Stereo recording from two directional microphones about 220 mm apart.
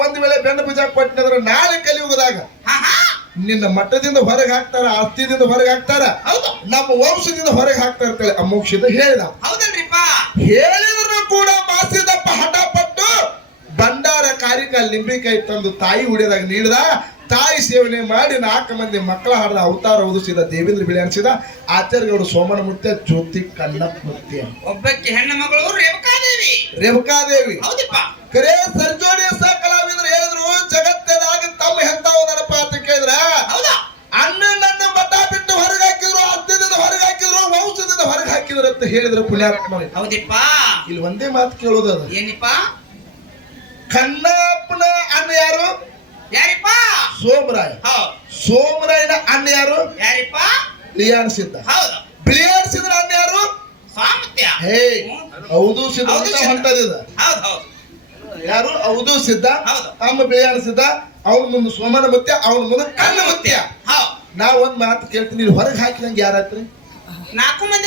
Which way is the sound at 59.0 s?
50° right (ahead or behind).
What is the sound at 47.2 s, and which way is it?
A man's voice, 50° right (ahead or behind).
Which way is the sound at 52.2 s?
50° right (ahead or behind).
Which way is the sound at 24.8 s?
50° right (ahead or behind).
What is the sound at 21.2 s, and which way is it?
Speech, 55° right (ahead or behind).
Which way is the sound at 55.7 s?
50° right (ahead or behind).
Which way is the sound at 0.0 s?
50° right (ahead or behind).